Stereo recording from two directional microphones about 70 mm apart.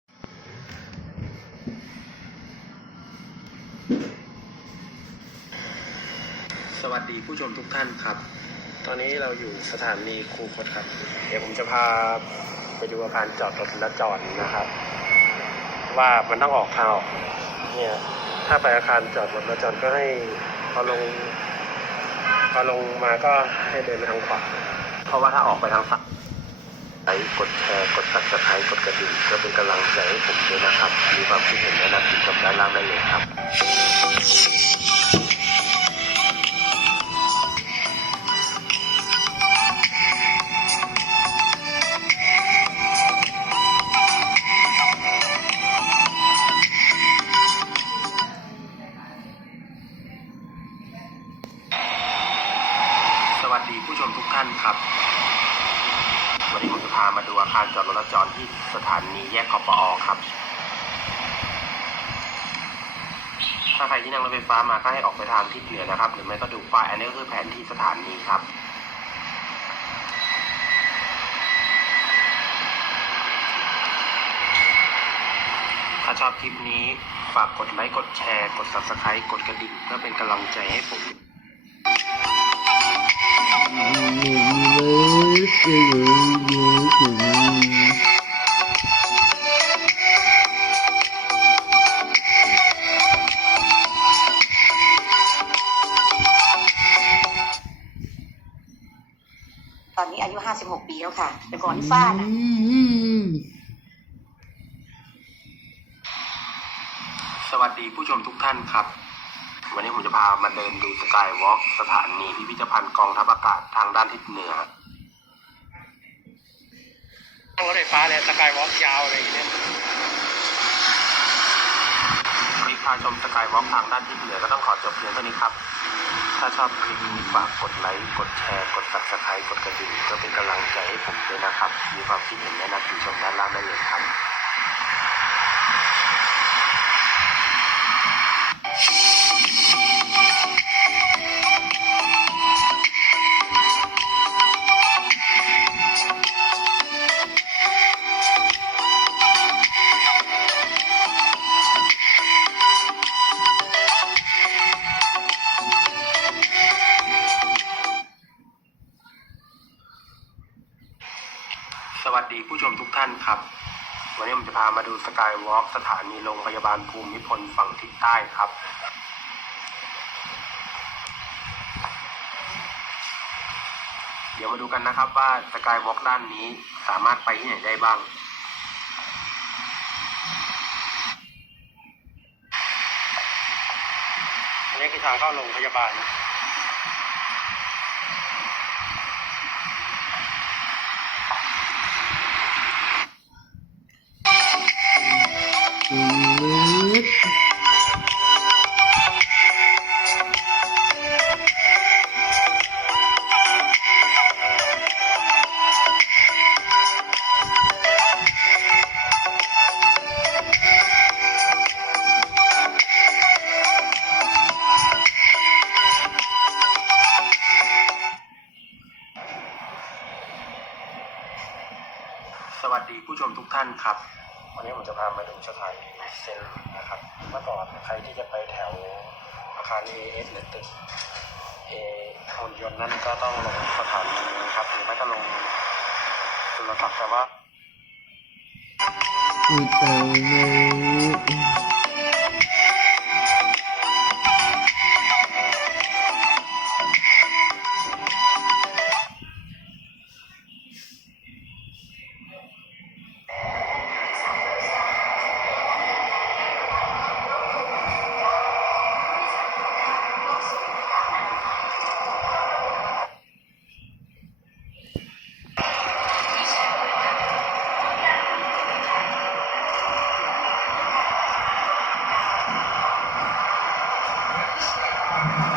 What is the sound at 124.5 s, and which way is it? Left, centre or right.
Speech, left.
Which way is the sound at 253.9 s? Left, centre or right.
Left.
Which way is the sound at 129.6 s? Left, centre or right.
Left.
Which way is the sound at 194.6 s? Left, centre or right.
Left.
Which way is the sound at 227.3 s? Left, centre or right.
Centre.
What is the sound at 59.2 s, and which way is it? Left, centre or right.
Speech, left.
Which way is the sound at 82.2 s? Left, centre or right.
Left.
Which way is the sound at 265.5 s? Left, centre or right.
Left.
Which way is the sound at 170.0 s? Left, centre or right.
Left.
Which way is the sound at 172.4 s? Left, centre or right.
Left.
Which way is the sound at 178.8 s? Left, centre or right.
Left.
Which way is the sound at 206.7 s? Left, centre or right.
Left.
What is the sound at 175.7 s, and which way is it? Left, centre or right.
Speech, left.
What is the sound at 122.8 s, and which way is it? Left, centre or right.
Speech, left.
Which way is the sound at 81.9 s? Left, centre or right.
Left.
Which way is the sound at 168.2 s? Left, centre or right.
Centre.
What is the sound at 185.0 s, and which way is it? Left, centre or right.
Speech, left.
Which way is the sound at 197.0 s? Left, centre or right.
Left.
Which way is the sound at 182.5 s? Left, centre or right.
Left.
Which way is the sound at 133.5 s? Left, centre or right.
Left.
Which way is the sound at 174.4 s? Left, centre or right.
Left.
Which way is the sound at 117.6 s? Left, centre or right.
Left.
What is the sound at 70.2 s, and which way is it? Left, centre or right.
Vehicle, left.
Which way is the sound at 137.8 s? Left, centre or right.
Left.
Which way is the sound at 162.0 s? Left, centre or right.
Left.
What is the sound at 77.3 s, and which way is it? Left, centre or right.
Speech, left.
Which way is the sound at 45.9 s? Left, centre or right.
Left.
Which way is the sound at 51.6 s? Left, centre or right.
Left.